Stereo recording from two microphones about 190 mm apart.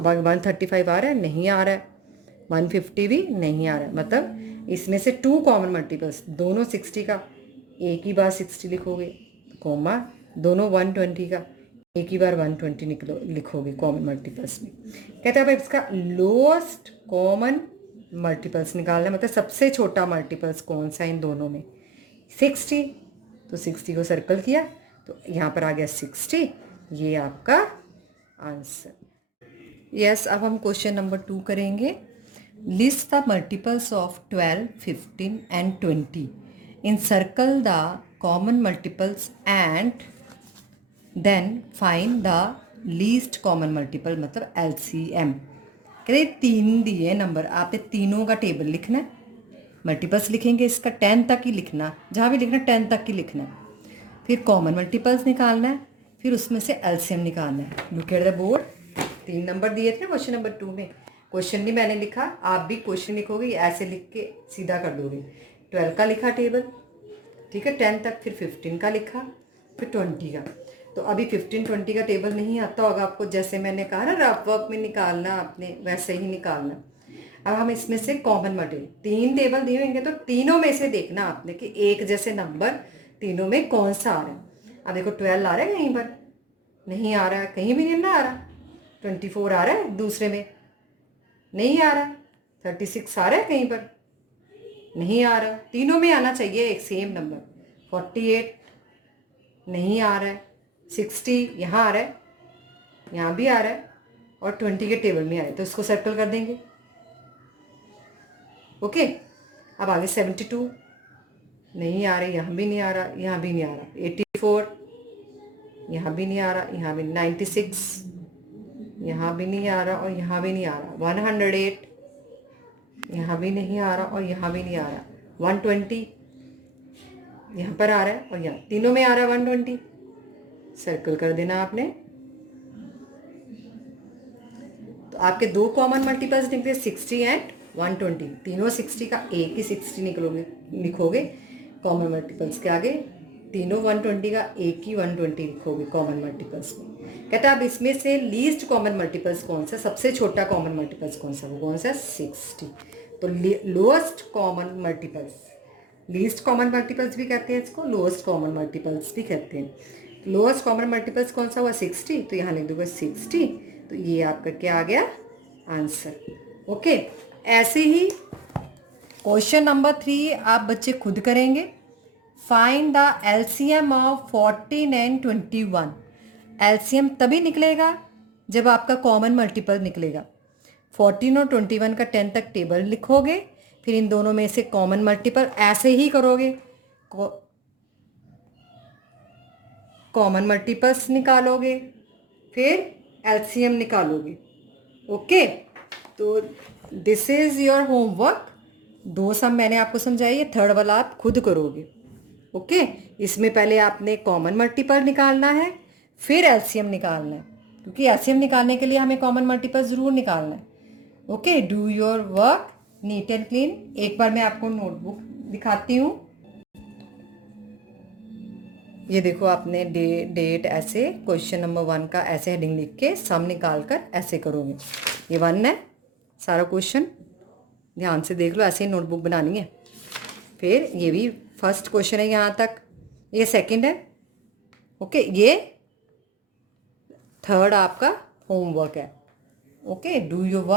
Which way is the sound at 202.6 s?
50° right (ahead or behind).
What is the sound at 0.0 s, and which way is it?
Speech, 65° right (ahead or behind).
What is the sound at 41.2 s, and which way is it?
Speech, 50° right (ahead or behind).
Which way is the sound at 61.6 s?
65° right (ahead or behind).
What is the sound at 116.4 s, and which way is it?
Speech, 40° right (ahead or behind).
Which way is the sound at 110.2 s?
50° right (ahead or behind).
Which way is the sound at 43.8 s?
45° right (ahead or behind).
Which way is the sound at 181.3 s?
60° right (ahead or behind).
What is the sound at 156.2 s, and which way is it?
A woman's voice, 55° right (ahead or behind).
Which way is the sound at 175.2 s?
45° right (ahead or behind).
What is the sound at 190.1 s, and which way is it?
A woman's voice, 60° right (ahead or behind).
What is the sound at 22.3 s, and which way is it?
A woman's voice, 60° right (ahead or behind).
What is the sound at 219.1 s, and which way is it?
Speech, 55° right (ahead or behind).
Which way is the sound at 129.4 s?
60° right (ahead or behind).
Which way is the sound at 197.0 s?
55° right (ahead or behind).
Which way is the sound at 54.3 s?
40° right (ahead or behind).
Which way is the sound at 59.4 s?
55° right (ahead or behind).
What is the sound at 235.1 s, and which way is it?
Speech, 45° right (ahead or behind).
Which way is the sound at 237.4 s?
50° right (ahead or behind).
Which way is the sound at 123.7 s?
35° right (ahead or behind).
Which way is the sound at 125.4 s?
60° right (ahead or behind).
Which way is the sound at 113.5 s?
65° right (ahead or behind).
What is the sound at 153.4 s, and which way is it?
A woman's voice, 50° right (ahead or behind).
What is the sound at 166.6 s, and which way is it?
A woman's voice, 55° right (ahead or behind).